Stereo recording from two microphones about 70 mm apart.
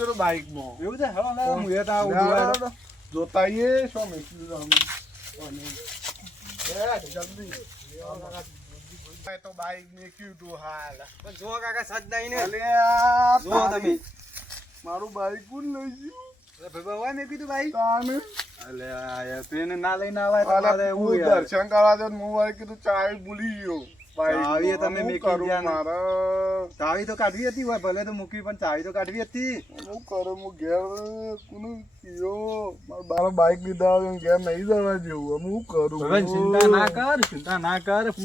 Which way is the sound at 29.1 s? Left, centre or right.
Left.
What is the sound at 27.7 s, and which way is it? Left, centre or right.
Speech, left.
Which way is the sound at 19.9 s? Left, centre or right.
Left.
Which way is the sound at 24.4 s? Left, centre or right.
Left.